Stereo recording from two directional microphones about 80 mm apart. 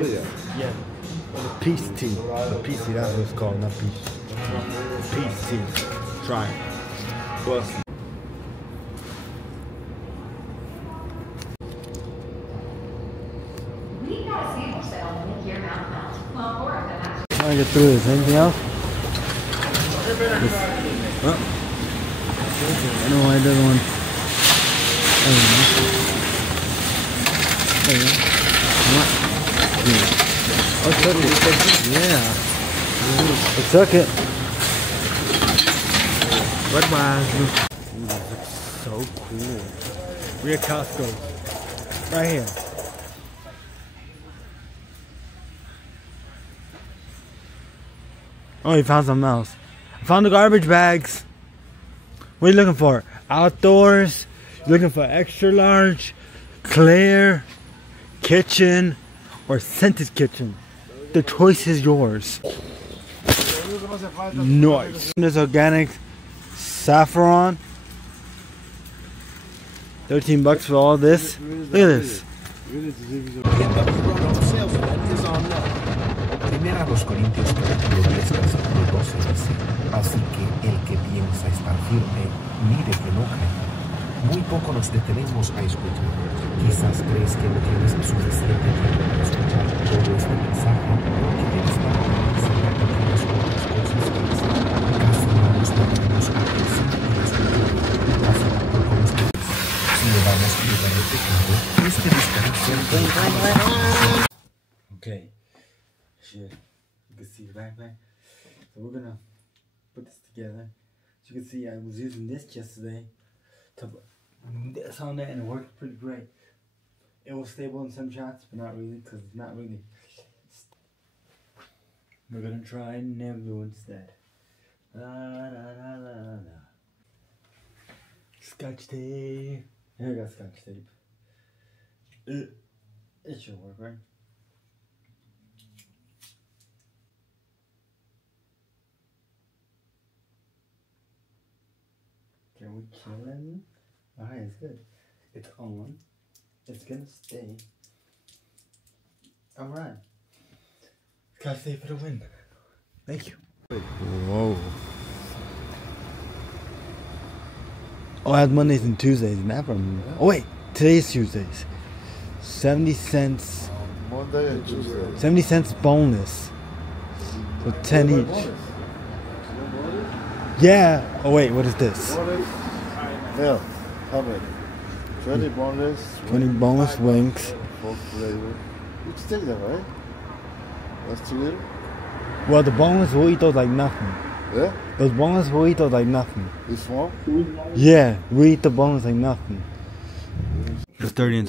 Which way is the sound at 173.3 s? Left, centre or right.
Left.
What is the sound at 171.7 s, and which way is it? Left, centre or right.
A man's voice, centre.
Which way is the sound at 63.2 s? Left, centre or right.
Centre.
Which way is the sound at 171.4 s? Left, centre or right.
Centre.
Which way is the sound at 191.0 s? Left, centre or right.
Centre.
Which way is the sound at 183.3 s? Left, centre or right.
Centre.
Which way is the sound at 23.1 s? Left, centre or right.
Centre.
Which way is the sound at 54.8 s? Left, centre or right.
Left.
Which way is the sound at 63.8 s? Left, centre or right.
Left.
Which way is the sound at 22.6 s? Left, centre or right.
Centre.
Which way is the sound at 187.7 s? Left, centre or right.
Centre.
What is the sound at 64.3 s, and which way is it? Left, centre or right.
Speech, centre.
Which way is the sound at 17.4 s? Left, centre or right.
Centre.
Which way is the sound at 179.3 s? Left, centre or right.
Left.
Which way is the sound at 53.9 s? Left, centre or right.
Centre.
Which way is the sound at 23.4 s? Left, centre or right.
Centre.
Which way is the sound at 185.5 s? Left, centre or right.
Centre.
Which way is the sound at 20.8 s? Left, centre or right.
Centre.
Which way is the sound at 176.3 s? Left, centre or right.
Centre.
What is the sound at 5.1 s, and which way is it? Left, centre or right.
Speech, centre.